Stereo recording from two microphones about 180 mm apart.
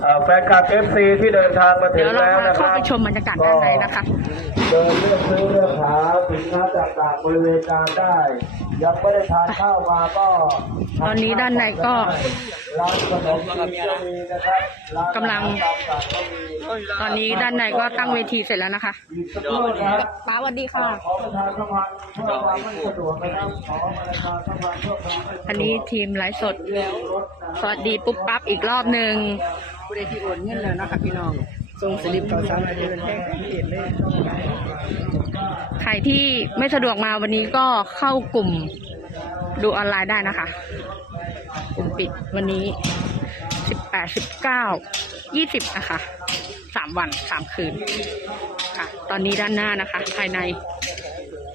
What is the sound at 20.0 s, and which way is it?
Speech, 30° left (ahead or behind).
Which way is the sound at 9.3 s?
35° right (ahead or behind).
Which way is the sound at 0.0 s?
65° left (ahead or behind).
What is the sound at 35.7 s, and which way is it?
A woman's voice, 15° left (ahead or behind).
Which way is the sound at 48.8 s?
15° left (ahead or behind).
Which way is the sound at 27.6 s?
25° left (ahead or behind).